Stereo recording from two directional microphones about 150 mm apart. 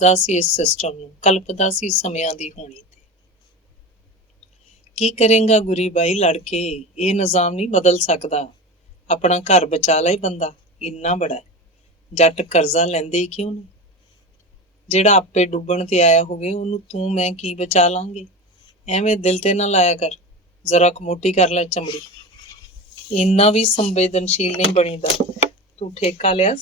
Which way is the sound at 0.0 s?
50° left (ahead or behind).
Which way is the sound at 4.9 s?
45° left (ahead or behind).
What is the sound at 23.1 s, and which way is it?
Speech, 45° left (ahead or behind).